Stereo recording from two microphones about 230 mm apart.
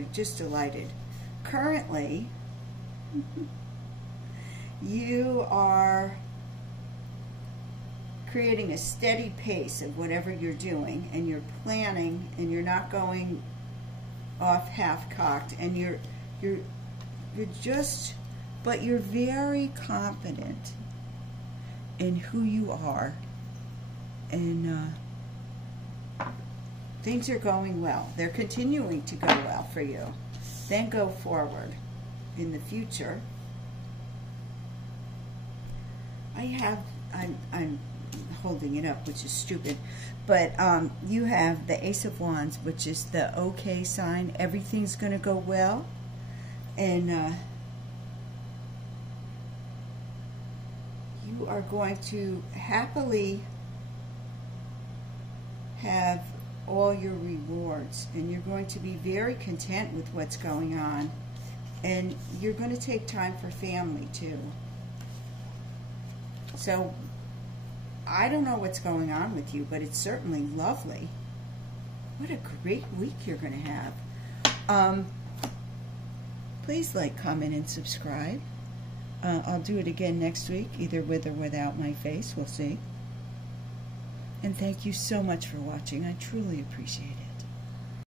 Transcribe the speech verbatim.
Just delighted. Currently, you are creating a steady pace of whatever you're doing, and you're planning, and you're not going off half-cocked, and you're you're you're just, but you're very confident in who you are, and uh, things are going well. They're continuing to go well for you. Then go forward in the future. I have, I'm, I'm holding it up, which is stupid, but um, you have the Ace of Wands, which is the okay sign. Everything's going to go well, and uh, you are going to happily have all your rewards, and you're going to be very content with what's going on, and you're going to take time for family too. So I don't know what's going on with you, but it's certainly lovely. What a great week you're going to have. Um, please like, comment, and subscribe. Uh, I'll do it again next week, either with or without my face. We'll see. And thank you so much for watching. I truly appreciate it.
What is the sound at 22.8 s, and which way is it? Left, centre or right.
Speech, right.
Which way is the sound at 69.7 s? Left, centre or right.
Right.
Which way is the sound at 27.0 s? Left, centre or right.
Right.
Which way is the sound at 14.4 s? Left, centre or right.
Right.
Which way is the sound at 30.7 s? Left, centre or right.
Right.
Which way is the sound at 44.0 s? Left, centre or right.
Right.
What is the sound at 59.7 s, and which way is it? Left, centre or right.
A woman's voice, right.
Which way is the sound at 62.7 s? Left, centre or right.
Right.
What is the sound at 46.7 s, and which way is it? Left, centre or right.
A woman's voice, right.